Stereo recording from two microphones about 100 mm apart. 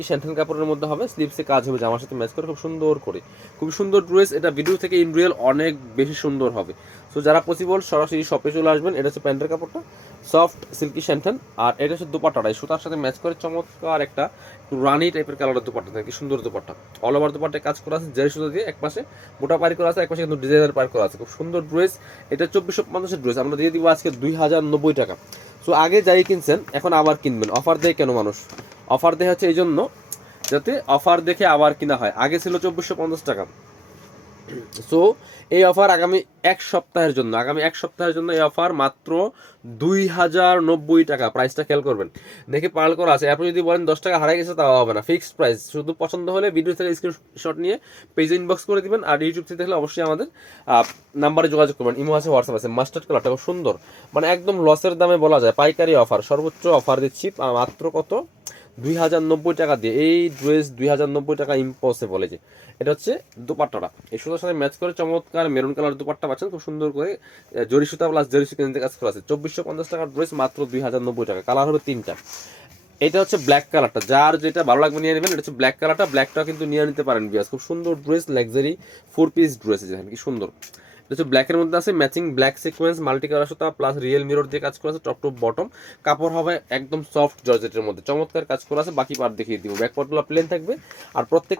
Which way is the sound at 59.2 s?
35° right (ahead or behind).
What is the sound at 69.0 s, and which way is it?
Speech, 25° right (ahead or behind).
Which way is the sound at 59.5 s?
10° right (ahead or behind).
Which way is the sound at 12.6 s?
Centre (ahead or behind).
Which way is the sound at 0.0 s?
20° right (ahead or behind).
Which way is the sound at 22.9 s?
30° right (ahead or behind).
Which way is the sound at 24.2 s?
40° right (ahead or behind).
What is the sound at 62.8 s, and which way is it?
Speech, 20° right (ahead or behind).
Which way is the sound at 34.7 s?
45° right (ahead or behind).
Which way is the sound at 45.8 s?
15° right (ahead or behind).